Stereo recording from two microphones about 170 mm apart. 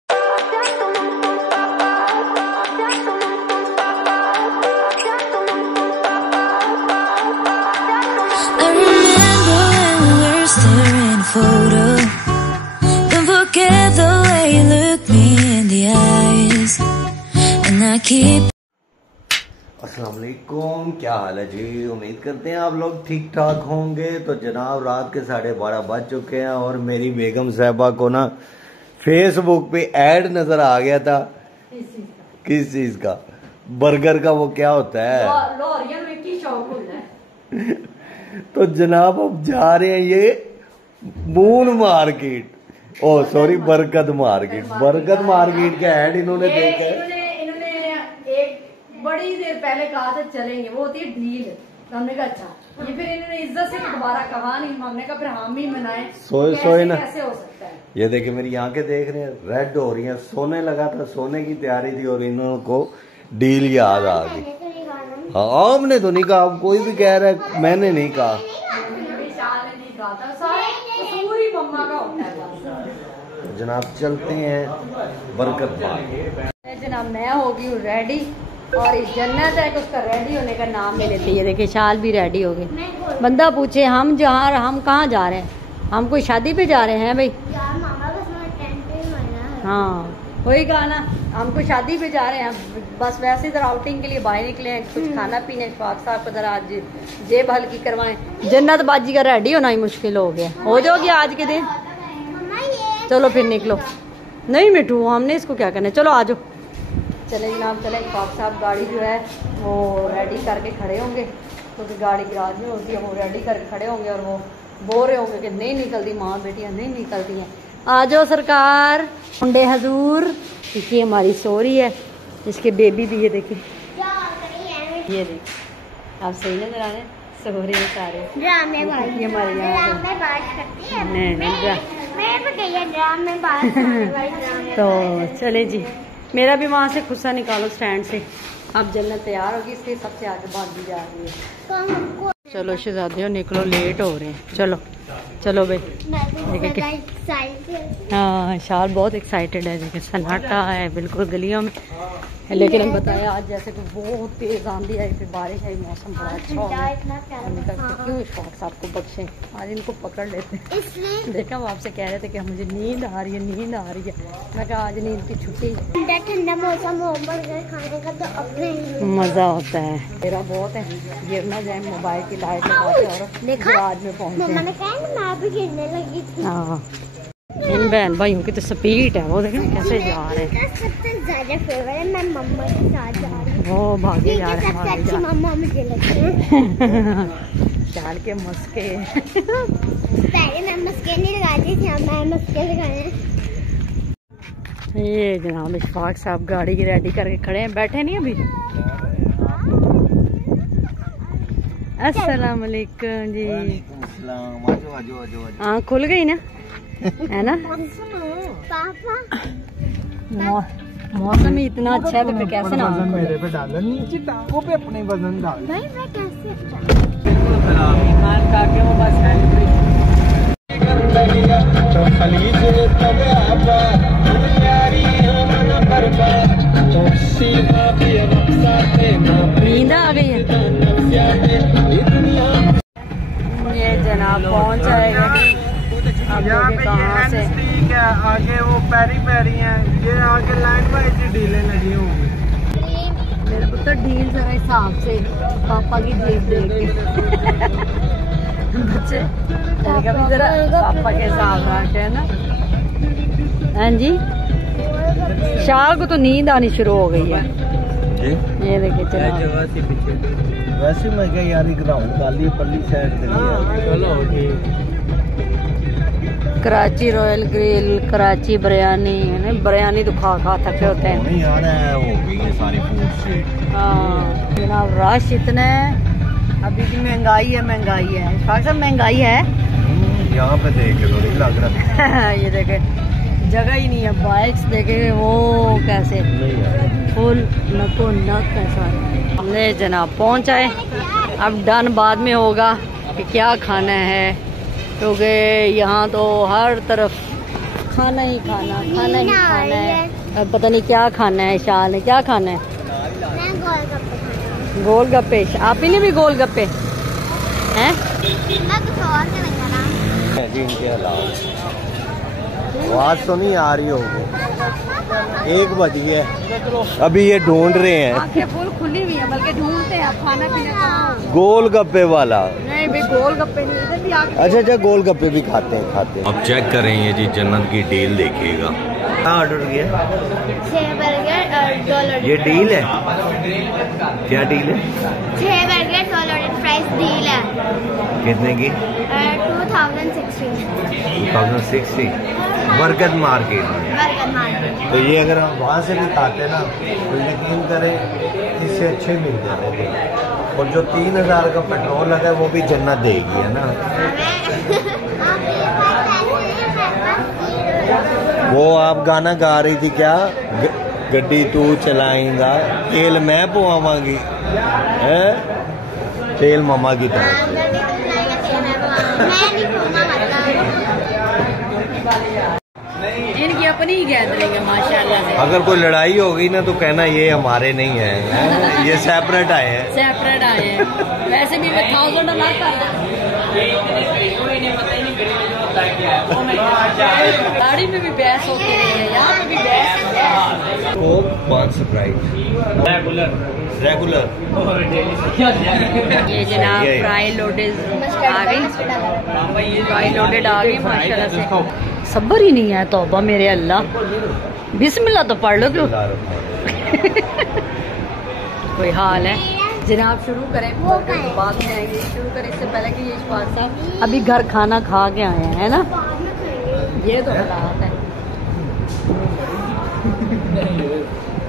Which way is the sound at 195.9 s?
15° left (ahead or behind).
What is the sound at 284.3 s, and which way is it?
Speech, 25° left (ahead or behind).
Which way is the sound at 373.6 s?
60° left (ahead or behind).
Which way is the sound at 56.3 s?
25° right (ahead or behind).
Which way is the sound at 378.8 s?
20° left (ahead or behind).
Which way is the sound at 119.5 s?
15° right (ahead or behind).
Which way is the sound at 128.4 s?
85° left.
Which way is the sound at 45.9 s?
15° left (ahead or behind).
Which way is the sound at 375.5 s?
15° left (ahead or behind).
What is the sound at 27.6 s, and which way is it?
Speech, centre (ahead or behind).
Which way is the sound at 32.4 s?
Centre (ahead or behind).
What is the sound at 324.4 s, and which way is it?
Speech, 45° left (ahead or behind).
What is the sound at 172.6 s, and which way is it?
A child's voice, 50° right (ahead or behind).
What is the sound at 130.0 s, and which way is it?
A woman's voice, 15° left (ahead or behind).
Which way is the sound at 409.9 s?
65° left (ahead or behind).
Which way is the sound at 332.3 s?
10° left (ahead or behind).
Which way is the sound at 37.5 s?
5° right (ahead or behind).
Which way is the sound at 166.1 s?
55° left (ahead or behind).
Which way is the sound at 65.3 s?
Centre (ahead or behind).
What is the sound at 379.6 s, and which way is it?
Speech, 65° left (ahead or behind).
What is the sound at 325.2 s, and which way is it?
Speech, 25° left (ahead or behind).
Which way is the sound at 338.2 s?
10° left (ahead or behind).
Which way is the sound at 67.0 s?
10° right (ahead or behind).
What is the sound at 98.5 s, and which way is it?
A woman's voice, 10° right (ahead or behind).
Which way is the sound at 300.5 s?
30° left (ahead or behind).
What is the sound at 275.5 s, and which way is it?
Speech, 20° left (ahead or behind).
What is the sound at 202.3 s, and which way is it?
Speech, 15° left (ahead or behind).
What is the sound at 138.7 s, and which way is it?
A child's voice, 70° left (ahead or behind).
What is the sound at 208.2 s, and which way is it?
Music, 60° right (ahead or behind).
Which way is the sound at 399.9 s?
5° left (ahead or behind).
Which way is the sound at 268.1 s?
5° right (ahead or behind).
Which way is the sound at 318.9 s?
10° left (ahead or behind).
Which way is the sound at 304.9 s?
10° right (ahead or behind).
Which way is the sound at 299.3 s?
55° right (ahead or behind).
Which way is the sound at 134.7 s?
15° left (ahead or behind).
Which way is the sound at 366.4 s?
25° left (ahead or behind).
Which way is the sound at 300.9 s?
10° left (ahead or behind).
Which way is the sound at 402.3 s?
15° left (ahead or behind).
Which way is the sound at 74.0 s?
15° left (ahead or behind).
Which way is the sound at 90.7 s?
35° left (ahead or behind).